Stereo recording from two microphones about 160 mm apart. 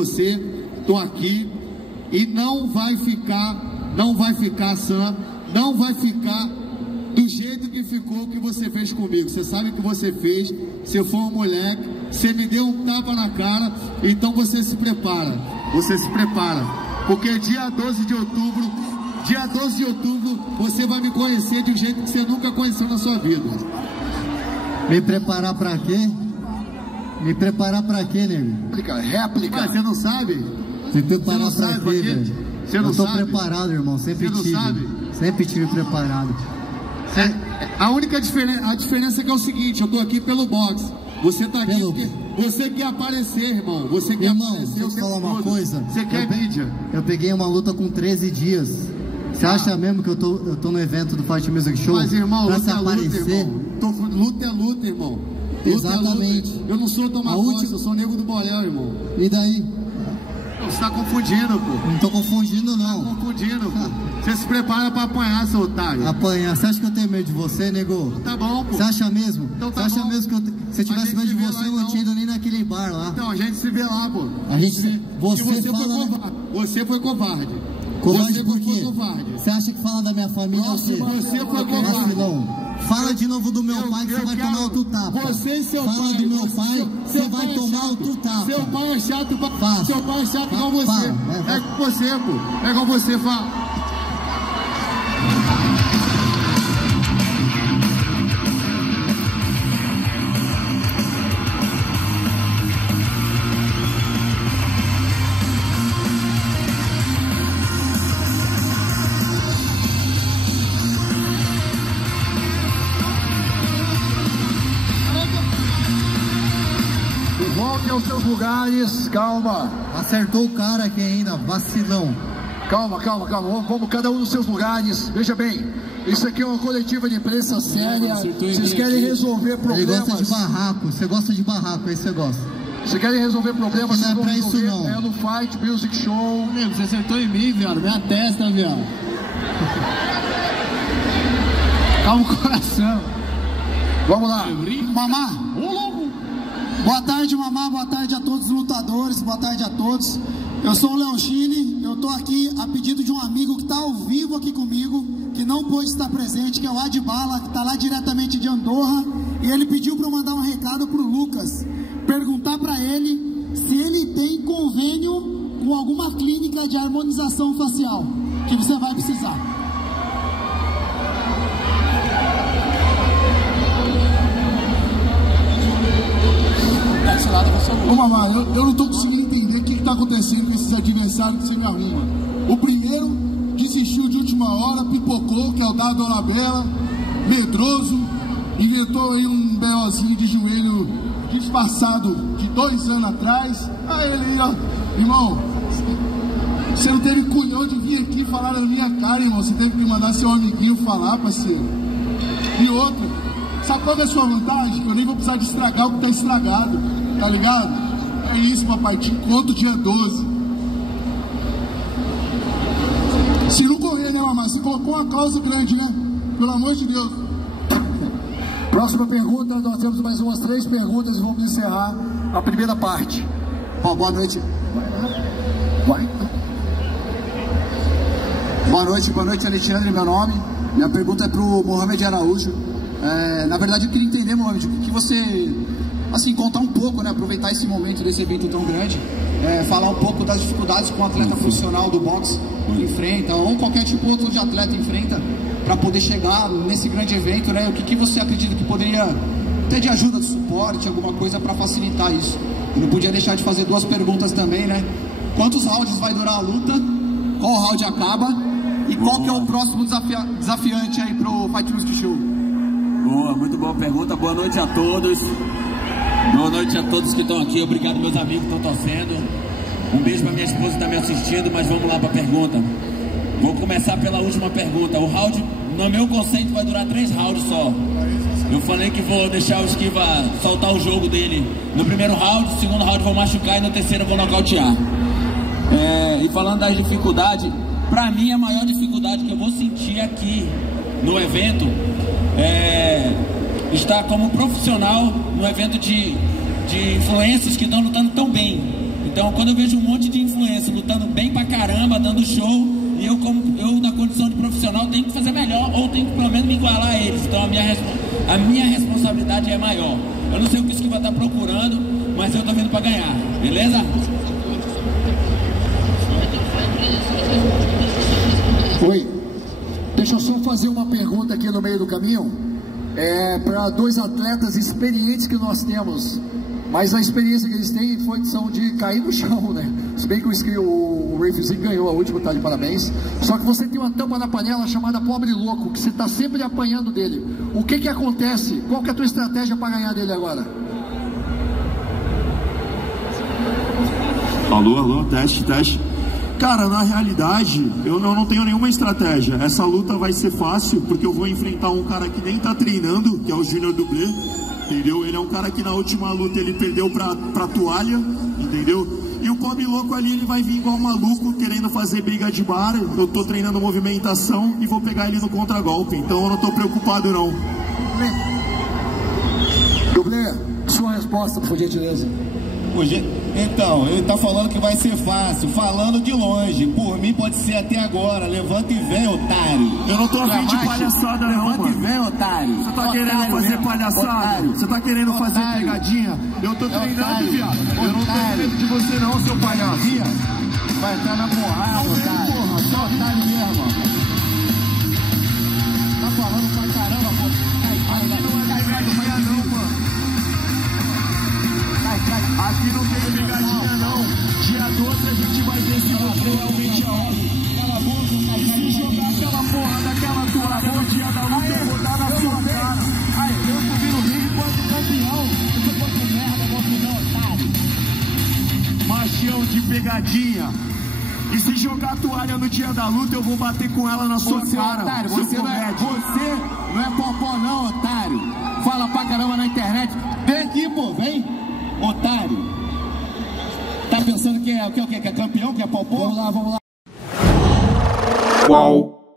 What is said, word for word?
Você, tô aqui e não vai ficar, não vai ficar, Sam, não vai ficar do jeito que ficou que você fez comigo. Você sabe o que você fez, você foi um moleque, você me deu um tapa na cara, então você se prepara, você se prepara, porque dia doze de outubro, dia doze de outubro, você vai me conhecer de um jeito que você nunca conheceu na sua vida. Me preparar pra quê? Me preparar pra quê, nego? Réplica. Ah, você não sabe? Se preparar pra quê, velho? Você não sabe? Eu tô preparado, irmão. Sempre tive. Você não sabe? Sempre tive preparado. É, a única diferença, a diferença é que é o seguinte, eu tô aqui pelo boxe. Você tá aqui pelo... porque você quer aparecer, irmão. Você quer irmão, aparecer. Deixa eu falar uma coisa. Você quer eu mídia? Eu peguei uma luta com treze dias. Você ah. acha mesmo que eu tô, eu tô no evento do Fight Music Show? Mas, irmão, pra luta, se aparecer? É luta, irmão. Tô, luta é luta, irmão. Luta Exatamente. É luta. Eu não sou Tomás última... eu sou Nego do Borel, irmão. E daí? Você tá confundindo, pô. Não tô confundindo, não. Tá confundindo, pô. Você se prepara pra apanhar, seu otário. Apanhar. Você acha que eu tenho medo de você, nego? Tá bom, pô. Você acha mesmo? Então tá Você acha bom. mesmo que eu, se eu tivesse medo de você, lá, eu não tinha ido nem naquele bar lá. Então, a gente se vê lá, pô. A gente se... Você, você, fala... foi covarde. você foi covarde. Covarde você por quê? Covarde. Você acha que fala da minha família? Nossa, você, você foi covarde. Vacilão. Fala de novo do meu eu, pai que você vai quero... tomar outro tapa. Você e seu Fala pai. do meu pai, seu, você seu vai pai tomar é outro tapa. Seu pai é chato, pra... seu pai é chato Fala. igual você. É, é com você, pô. É igual você, fala. Volte aos seus lugares, calma. Acertou o cara aqui ainda, vacilão. Calma, calma, calma. Vamos cada um nos seus lugares. Veja bem, isso aqui é uma coletiva de imprensa séria. Vocês querem resolver problemas. Ele gosta de barraco, você gosta de barraco, aí você gosta. Vocês querem resolver problemas, não é pra isso não. É no Fight Music Show. Nego, você acertou em mim, viado. Minha testa, viado. Calma o coração. Vamos lá. Mamá. Ô, louco. Boa tarde, Mamá, boa tarde a todos os lutadores, boa tarde a todos. Eu sou o Leoncini, eu tô aqui a pedido de um amigo que tá ao vivo aqui comigo, que não pôde estar presente, que é o Adbala, que tá lá diretamente de Andorra, e ele pediu para eu mandar um recado pro Lucas, perguntar para ele se ele tem convênio com alguma clínica de harmonização facial, que você vai precisar. Ô Mamá, eu, eu não tô conseguindo entender o que está acontecendo com esses adversários que você me arruma. O primeiro desistiu de última hora, pipocou, que é o da Dona Bela, medroso, inventou aí um beozinho de joelho disfarçado de dois anos atrás. Aí ele, ó, irmão, você não teve culhão de vir aqui falar na minha cara, irmão. Você teve que mandar seu amiguinho falar, parceiro. E outra, sabe qual é a sua vantagem? Que eu nem vou precisar de estragar o que tá estragado. Tá ligado? É isso, papai. Te encontro dia doze. Se não correr, né, Mamá? Você colocou uma causa grande, né? Pelo amor de Deus. Próxima pergunta. Nós temos mais umas três perguntas e vamos encerrar a primeira parte. Ó, boa noite. Vai lá. Vai. Boa noite, boa noite, Alexandre, meu nome. Minha pergunta é pro Mohamed Araújo. É, na verdade, eu queria entender, Mohamed, que você, assim, contar um pouco, né, aproveitar esse momento desse evento tão grande, é, falar um pouco das dificuldades que um atleta profissional do boxe enfrenta, ou qualquer tipo outro de atleta enfrenta, para poder chegar nesse grande evento, né? O que, que você acredita que poderia ter de ajuda, de suporte, alguma coisa para facilitar isso? Eu não podia deixar de fazer duas perguntas também, né? Quantos rounds vai durar a luta? Qual round acaba? E qual que é o próximo desafia desafiante aí pro Fight Music Show? Boa, muito boa pergunta. Boa noite a todos. Boa noite a todos que estão aqui. Obrigado, meus amigos que estão torcendo. Um beijo pra minha esposa que está me assistindo, mas vamos lá pra pergunta. Vou começar pela última pergunta. O round, no meu conceito, vai durar três rounds só. Eu falei que vou deixar o Esquiva soltar o jogo dele no primeiro round, no segundo round vou machucar e no terceiro vou nocautear. É, e falando das dificuldades, pra mim a maior dificuldade que eu vou sentir aqui no evento é estar como profissional no evento de, de influencers que estão lutando tão bem. Então quando eu vejo um monte de influencers lutando bem pra caramba, dando show, e eu, como, eu na condição de profissional, tenho que fazer melhor, ou tenho que pelo menos me igualar a eles. Então a minha, a minha responsabilidade é maior. Eu não sei o que o Esquiva está procurando, mas eu estou vindo para ganhar, beleza? Oi, deixa eu só fazer uma pergunta aqui no meio do caminho. É para dois atletas experientes que nós temos, mas a experiência que eles têm foi são de cair no chão, né? Se bem que o, o, o Rafizinho ganhou a última, tá de parabéns. Só que você tem uma tampa na panela chamada pobre louco, que você tá sempre apanhando dele. O que que acontece? Qual que é a tua estratégia para ganhar dele agora? Alô, alô, teste, teste. Cara, na realidade, eu, eu não tenho nenhuma estratégia. Essa luta vai ser fácil, porque eu vou enfrentar um cara que nem tá treinando, que é o Junior Dublê, entendeu? Ele é um cara que na última luta ele perdeu pra, pra toalha, entendeu? E o pobre louco ali, ele vai vir igual maluco, querendo fazer briga de bar. Eu tô treinando movimentação e vou pegar ele no contragolpe, então eu não tô preocupado não. Dublê, sua resposta, por gentileza. Então, ele tá falando que vai ser fácil, falando de longe. Por mim pode ser até agora. Levanta e vem, otário. Eu não tô afim de palhaçada não, mano. Levanta e vem, otário. Você tá otário querendo fazer mesmo. palhaçada? Você tá querendo otário. fazer pegadinha? Eu tô treinando, otário. viado. Eu não tô medo de você não, seu palhaço. Vai entrar na porrada, otário. Porra, só otário mesmo. Tá falando pra caramba, pô. Cai, cai, cai. Não é pegadinha não, mano. Aqui não tem pegadinha não. Dia doze a gente vai ver se você realmente é homem. Cala a boca, se jogar aquela porra daquela tua boca, dia da luta eu vou dar na sua cara. Aí, eu subi no ringue quanto campeão. Você foi com merda, você não, otário. Machão de pegadinha. E se jogar a toalha no dia da luta, eu vou bater com ela na sua você, cara. Otário, você não, é, você não é popó não, otário. Fala pra caramba na internet. Vem aqui, pô, vem. Otário, tá pensando que é o que, que é campeão, que é popó? Vamos lá, vamos lá. Qual?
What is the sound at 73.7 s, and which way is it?
A man's voice, 20° right (ahead or behind).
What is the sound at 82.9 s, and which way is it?
A man's voice, centre (ahead or behind).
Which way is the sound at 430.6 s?
40° right (ahead or behind).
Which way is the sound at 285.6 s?
25° left (ahead or behind).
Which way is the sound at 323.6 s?
20° right (ahead or behind).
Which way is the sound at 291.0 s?
55° right (ahead or behind).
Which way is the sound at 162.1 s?
10° right (ahead or behind).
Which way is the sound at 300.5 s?
50° right (ahead or behind).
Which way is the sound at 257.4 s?
40° right (ahead or behind).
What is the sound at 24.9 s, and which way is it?
A man's voice, 10° left (ahead or behind).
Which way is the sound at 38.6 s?
30° right (ahead or behind).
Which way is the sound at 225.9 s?
30° right (ahead or behind).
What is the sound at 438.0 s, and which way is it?
Music, centre (ahead or behind).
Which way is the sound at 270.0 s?
65° right (ahead or behind).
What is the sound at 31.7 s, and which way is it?
A man's voice, 10° right (ahead or behind).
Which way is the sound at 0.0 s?
35° right (ahead or behind).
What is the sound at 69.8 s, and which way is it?
A man's voice, centre (ahead or behind).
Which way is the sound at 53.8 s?
25° right (ahead or behind).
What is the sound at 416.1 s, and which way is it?
Music, 30° right (ahead or behind).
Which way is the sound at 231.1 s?
20° right (ahead or behind).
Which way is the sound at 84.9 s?
30° right (ahead or behind).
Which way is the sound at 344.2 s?
10° left (ahead or behind).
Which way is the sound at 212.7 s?
30° left (ahead or behind).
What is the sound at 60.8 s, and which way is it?
A man's voice, centre (ahead or behind).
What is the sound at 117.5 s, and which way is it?
A man's voice, 5° left (ahead or behind).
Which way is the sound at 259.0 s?
15° right (ahead or behind).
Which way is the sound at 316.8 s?
50° right (ahead or behind).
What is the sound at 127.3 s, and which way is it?
A man's voice, 20° right (ahead or behind).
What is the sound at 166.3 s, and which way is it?
Music, 30° left (ahead or behind).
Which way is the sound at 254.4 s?
55° right (ahead or behind).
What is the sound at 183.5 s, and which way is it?
Music, 30° left (ahead or behind).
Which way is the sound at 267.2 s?
35° right (ahead or behind).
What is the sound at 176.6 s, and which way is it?
Speech, 35° left (ahead or behind).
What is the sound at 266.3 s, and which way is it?
A man's voice, centre (ahead or behind).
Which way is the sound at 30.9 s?
35° right (ahead or behind).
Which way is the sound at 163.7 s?
15° left (ahead or behind).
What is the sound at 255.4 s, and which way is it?
A man's voice, 55° right (ahead or behind).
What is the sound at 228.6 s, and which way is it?
A man's voice, 20° right (ahead or behind).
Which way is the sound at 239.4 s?
55° right (ahead or behind).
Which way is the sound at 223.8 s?
20° right (ahead or behind).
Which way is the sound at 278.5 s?
60° right (ahead or behind).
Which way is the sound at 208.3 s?
30° left (ahead or behind).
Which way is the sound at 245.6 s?
55° right (ahead or behind).